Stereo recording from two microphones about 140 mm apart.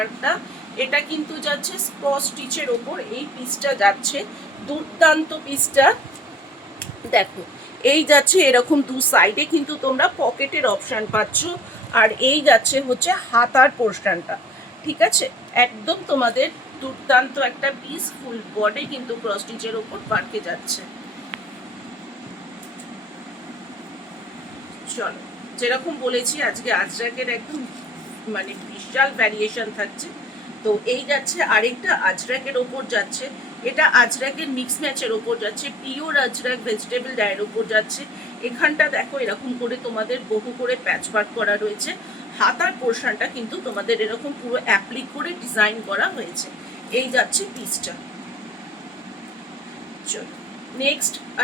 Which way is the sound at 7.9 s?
10° left (ahead or behind).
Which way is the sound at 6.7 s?
10° left (ahead or behind).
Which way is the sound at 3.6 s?
5° left (ahead or behind).